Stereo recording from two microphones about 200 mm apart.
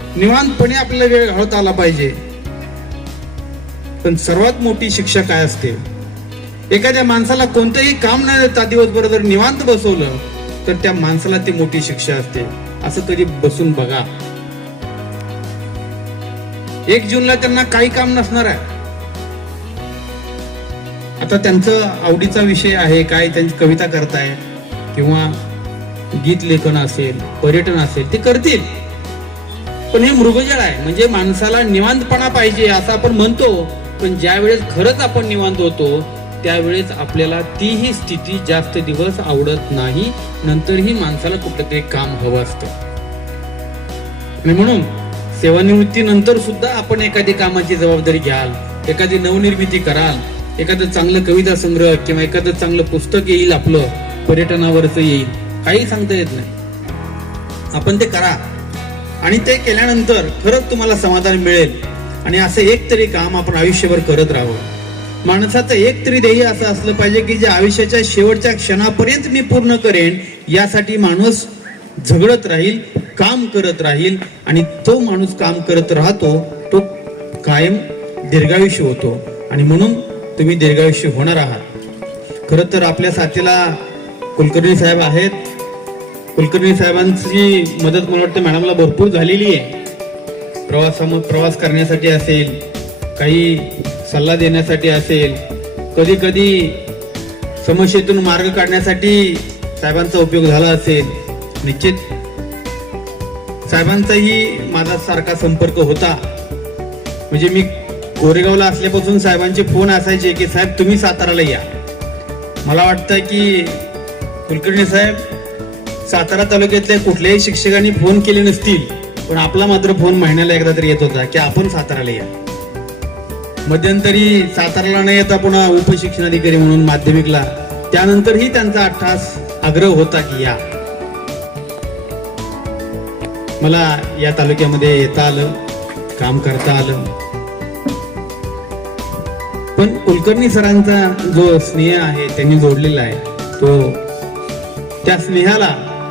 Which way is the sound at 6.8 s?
60° left (ahead or behind).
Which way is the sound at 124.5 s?
60° left (ahead or behind).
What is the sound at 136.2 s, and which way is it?
Speech, 60° left (ahead or behind).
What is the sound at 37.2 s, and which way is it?
A man's voice, 55° left (ahead or behind).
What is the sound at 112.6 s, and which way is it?
Speech, 60° left (ahead or behind).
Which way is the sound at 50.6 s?
55° left (ahead or behind).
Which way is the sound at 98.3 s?
60° left (ahead or behind).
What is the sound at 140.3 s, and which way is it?
Speech, 60° left (ahead or behind).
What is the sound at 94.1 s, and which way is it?
Speech, 55° left (ahead or behind).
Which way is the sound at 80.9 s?
60° left (ahead or behind).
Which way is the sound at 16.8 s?
60° left (ahead or behind).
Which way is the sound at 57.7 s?
60° left (ahead or behind).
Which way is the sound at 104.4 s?
60° left (ahead or behind).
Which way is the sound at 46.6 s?
60° left (ahead or behind).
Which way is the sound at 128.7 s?
60° left (ahead or behind).